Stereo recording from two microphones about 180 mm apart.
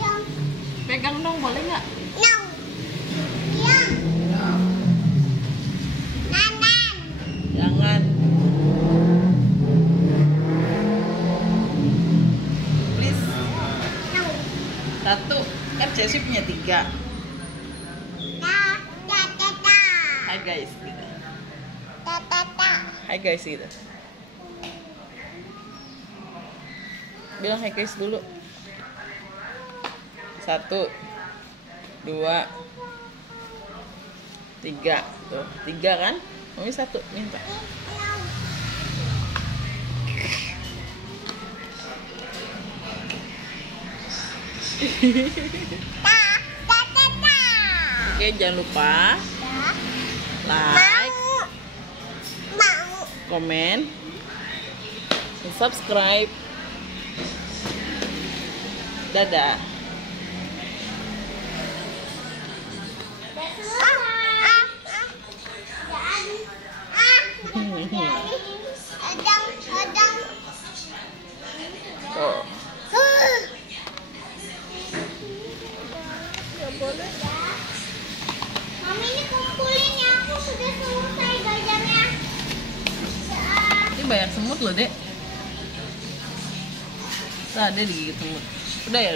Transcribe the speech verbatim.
Pegang dong, boleh nggak? No. Yang. No. Nanan. Jangan. Please. No. Satu. Kan Cesi punya tiga. Nah, da, da, da. Hai guys. Gitu. Da, da, da. Hai guys gitu. Bilang hai guys dulu. Satu, dua, tiga. Tuh, tiga kan? Mami satu minta. Oke, jangan lupa like, komen, subscribe. Dadah. Oh. Nggak boleh. Mami ini kumpulin ya, aku sudah selesai belajarnya. Ini banyak semut loh, Dek. Nah, dia digigit semut. Udah ya.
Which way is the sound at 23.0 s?
40° right (ahead or behind).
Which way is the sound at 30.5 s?
40° right (ahead or behind).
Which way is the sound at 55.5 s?
30° right (ahead or behind).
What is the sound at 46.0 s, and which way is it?
Music, 15° left (ahead or behind).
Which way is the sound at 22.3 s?
25° left (ahead or behind).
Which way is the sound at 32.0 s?
40° right (ahead or behind).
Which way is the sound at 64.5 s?
45° left (ahead or behind).